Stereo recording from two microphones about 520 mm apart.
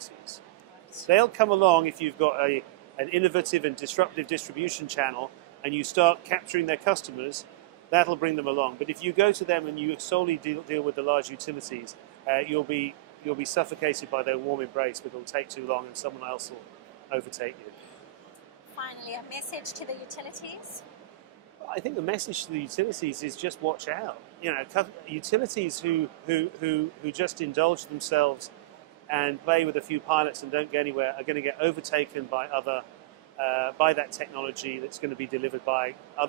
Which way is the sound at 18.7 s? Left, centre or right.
Left.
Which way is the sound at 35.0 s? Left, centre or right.
Right.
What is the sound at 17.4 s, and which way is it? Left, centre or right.
Speech, right.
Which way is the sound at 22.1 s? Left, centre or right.
Right.